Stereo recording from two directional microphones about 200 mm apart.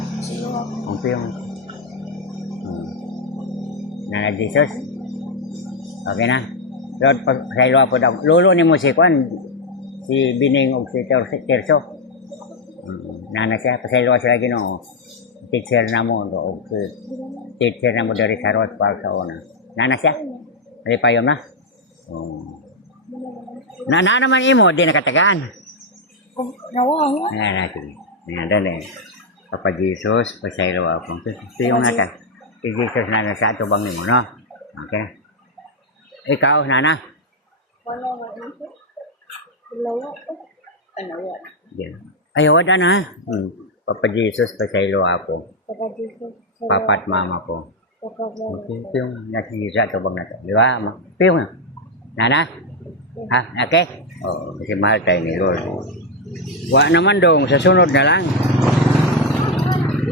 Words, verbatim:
Ang piyong. Hmm. Na Jesus. Okay na. Lord, pag sa ilo po daw. Lulo ni mo si Kwan. Si Bining o si Terso. Hmm. Nana siya. Pasaylo sila Ginoo. Teacher na mo. O teacher na mo dari sa Rose Park sa una. Nana siya. Malipayom na. Hmm. Na, na naman imo. Di nakatagaan. Nawa. Ayan natin. Ayan dali. Papa Jesus, pasaylo ako. Ito yung nata. Si Jesus na nasa ato bang mo, no? Okay. Ikaw, Nana? Wala nga ito. Dalawa ko. Dalawa. Ay, wala na. Hmm. Papa Jesus, pasaylo ako. Papa Jesus. Papa at mama ko. Okay. Ito yung nasa ato bang nato. Di ba? Ito yung Nana? Ha? Okay? Oo. Kasi mahal tayo ni Lord. Wa naman dong. Sa sunod na lang.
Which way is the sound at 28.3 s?
65° left (ahead or behind).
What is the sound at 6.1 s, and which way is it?
A man's voice, 65° left (ahead or behind).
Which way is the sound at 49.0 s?
70° left (ahead or behind).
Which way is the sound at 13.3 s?
65° left (ahead or behind).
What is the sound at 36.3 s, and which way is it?
Speech, 65° left (ahead or behind).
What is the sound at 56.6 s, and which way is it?
Speech, 60° left (ahead or behind).